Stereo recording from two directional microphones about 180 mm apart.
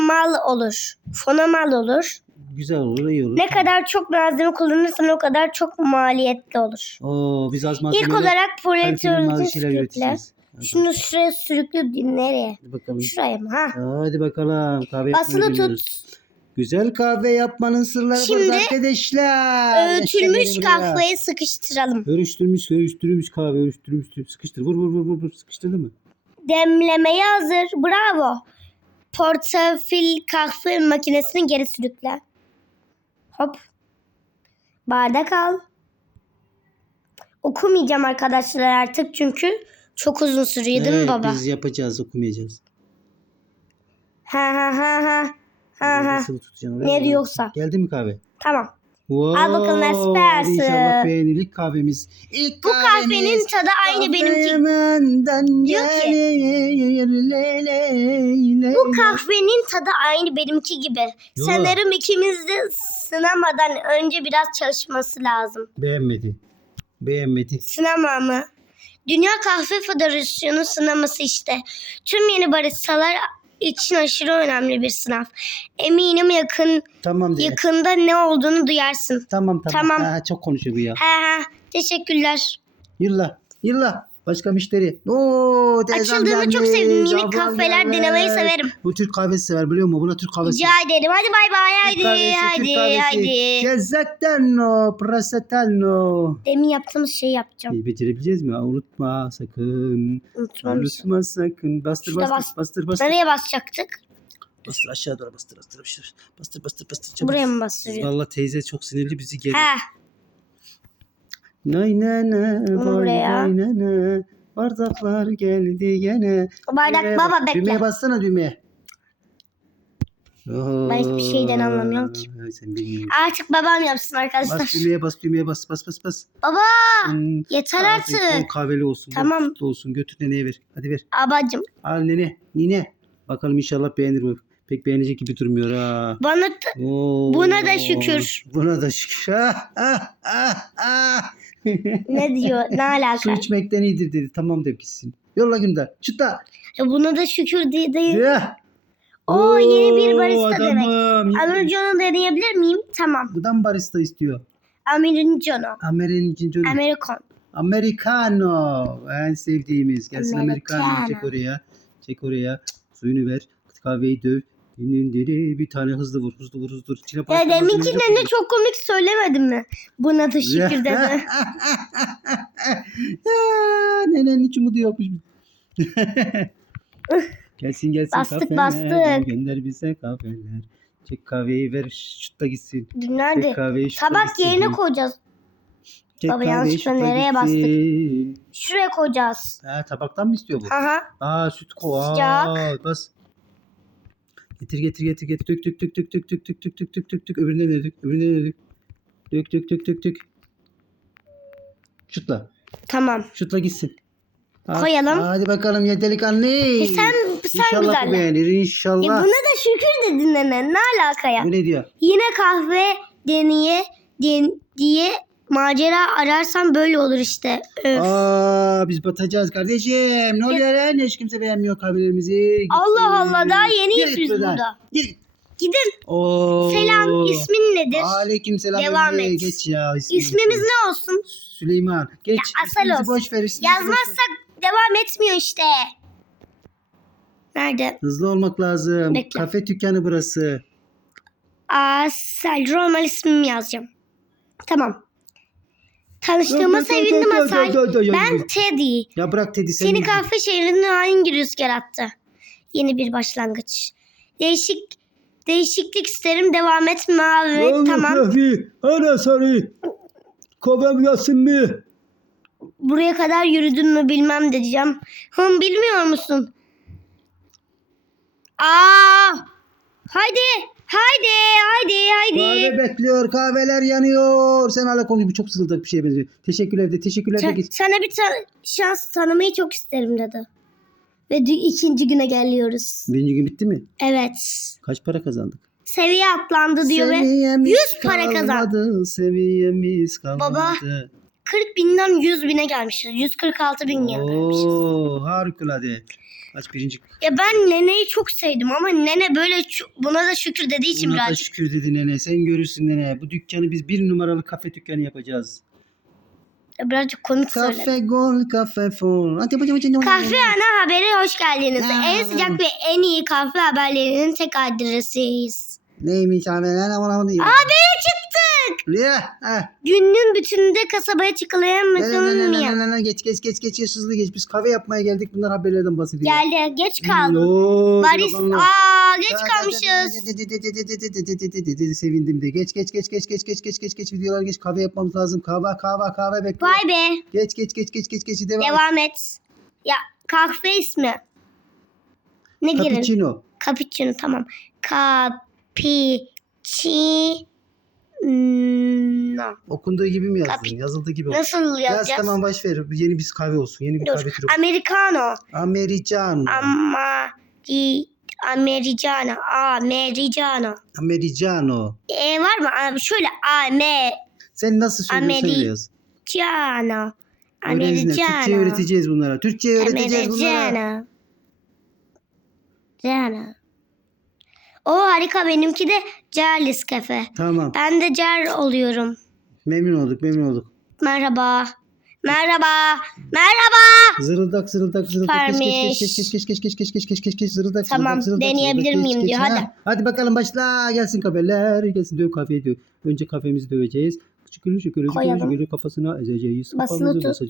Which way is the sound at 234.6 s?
10° left (ahead or behind).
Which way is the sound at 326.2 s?
15° left (ahead or behind).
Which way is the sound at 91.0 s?
20° left (ahead or behind).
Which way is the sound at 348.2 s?
10° right (ahead or behind).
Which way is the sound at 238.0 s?
25° right (ahead or behind).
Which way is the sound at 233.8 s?
Centre (ahead or behind).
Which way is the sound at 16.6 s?
20° right (ahead or behind).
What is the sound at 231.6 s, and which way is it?
Speech, 25° right (ahead or behind).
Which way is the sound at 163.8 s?
20° right (ahead or behind).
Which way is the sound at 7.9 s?
5° left (ahead or behind).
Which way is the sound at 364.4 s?
25° right (ahead or behind).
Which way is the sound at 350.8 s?
40° right (ahead or behind).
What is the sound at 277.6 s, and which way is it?
A woman's voice, 5° left (ahead or behind).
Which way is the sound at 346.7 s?
5° right (ahead or behind).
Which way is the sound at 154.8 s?
5° left (ahead or behind).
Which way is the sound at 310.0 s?
15° left (ahead or behind).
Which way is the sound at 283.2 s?
15° right (ahead or behind).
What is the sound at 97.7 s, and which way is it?
Speech, 20° right (ahead or behind).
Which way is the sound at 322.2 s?
30° right (ahead or behind).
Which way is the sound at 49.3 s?
10° left (ahead or behind).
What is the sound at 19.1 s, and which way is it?
Speech, 30° right (ahead or behind).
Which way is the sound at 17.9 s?
40° right (ahead or behind).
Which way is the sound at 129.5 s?
30° right (ahead or behind).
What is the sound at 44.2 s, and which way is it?
A woman's voice, 15° left (ahead or behind).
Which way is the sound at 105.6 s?
15° right (ahead or behind).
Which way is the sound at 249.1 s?
30° right (ahead or behind).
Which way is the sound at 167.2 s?
20° right (ahead or behind).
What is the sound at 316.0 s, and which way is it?
Speech, 25° right (ahead or behind).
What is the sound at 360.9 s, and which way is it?
Speech, 40° right (ahead or behind).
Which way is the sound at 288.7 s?
25° right (ahead or behind).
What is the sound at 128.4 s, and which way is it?
Speech, 25° right (ahead or behind).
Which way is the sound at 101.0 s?
15° right (ahead or behind).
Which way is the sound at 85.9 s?
5° left (ahead or behind).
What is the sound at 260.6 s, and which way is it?
Speech, 30° right (ahead or behind).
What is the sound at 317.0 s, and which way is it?
A child's voice, 15° right (ahead or behind).